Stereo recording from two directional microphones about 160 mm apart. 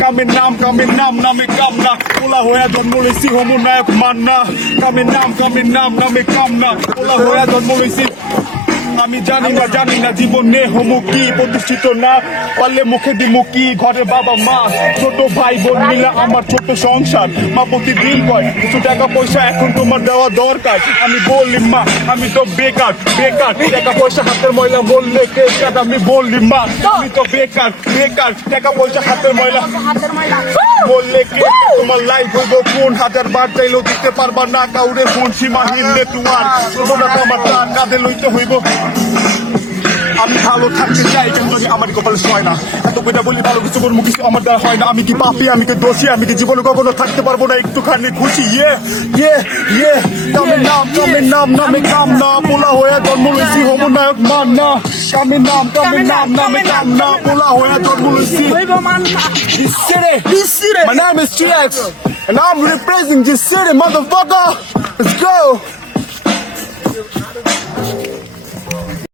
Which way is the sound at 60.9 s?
30° left (ahead or behind).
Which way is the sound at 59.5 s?
35° left (ahead or behind).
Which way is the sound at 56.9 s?
30° left (ahead or behind).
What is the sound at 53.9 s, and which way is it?
Speech, 30° left (ahead or behind).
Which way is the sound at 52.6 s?
25° left (ahead or behind).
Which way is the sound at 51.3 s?
20° left (ahead or behind).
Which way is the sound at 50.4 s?
Centre (ahead or behind).